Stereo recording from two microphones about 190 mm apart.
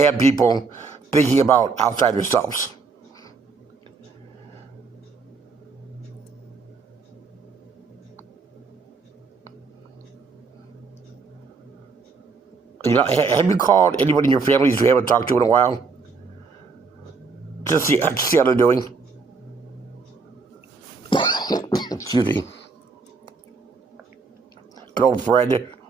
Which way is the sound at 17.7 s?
15° left (ahead or behind).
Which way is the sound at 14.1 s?
10° left (ahead or behind).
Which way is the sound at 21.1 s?
25° left (ahead or behind).